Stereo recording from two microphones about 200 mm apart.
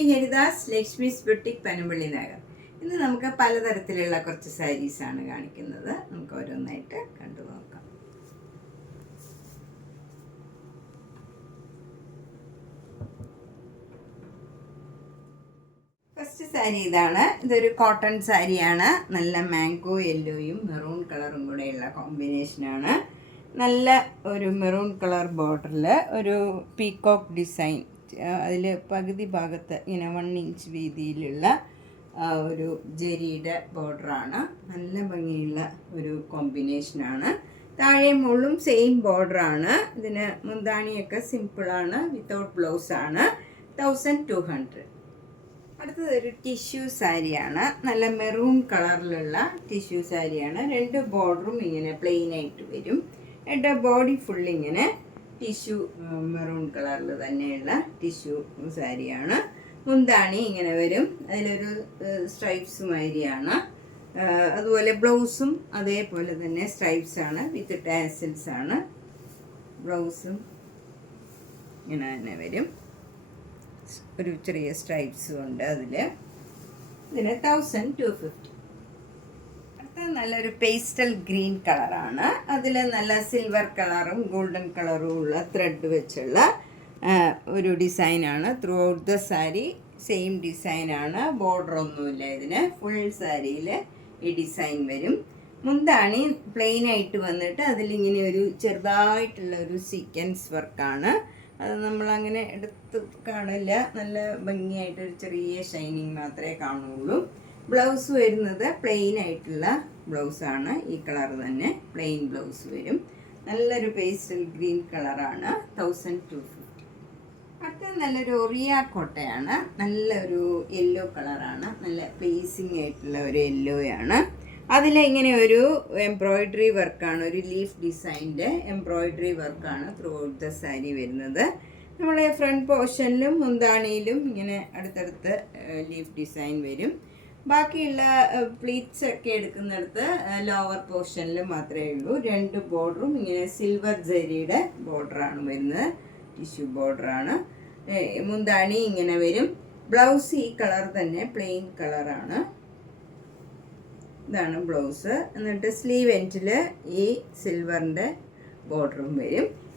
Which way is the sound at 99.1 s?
50° right (ahead or behind).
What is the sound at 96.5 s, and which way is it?
A woman's voice, 15° right (ahead or behind).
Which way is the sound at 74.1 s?
55° right (ahead or behind).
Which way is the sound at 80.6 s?
Centre (ahead or behind).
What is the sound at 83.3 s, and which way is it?
A woman's voice, 15° right (ahead or behind).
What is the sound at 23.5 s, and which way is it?
A woman's voice, 10° right (ahead or behind).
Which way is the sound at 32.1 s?
20° right (ahead or behind).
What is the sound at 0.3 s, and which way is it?
A woman's voice, 10° right (ahead or behind).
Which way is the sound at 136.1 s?
65° right (ahead or behind).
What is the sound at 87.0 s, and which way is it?
Speech, 35° right (ahead or behind).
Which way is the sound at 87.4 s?
50° right (ahead or behind).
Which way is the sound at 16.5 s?
15° right (ahead or behind).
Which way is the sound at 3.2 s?
10° right (ahead or behind).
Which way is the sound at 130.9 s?
10° right (ahead or behind).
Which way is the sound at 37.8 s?
20° right (ahead or behind).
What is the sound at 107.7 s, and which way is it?
A woman's voice, 15° right (ahead or behind).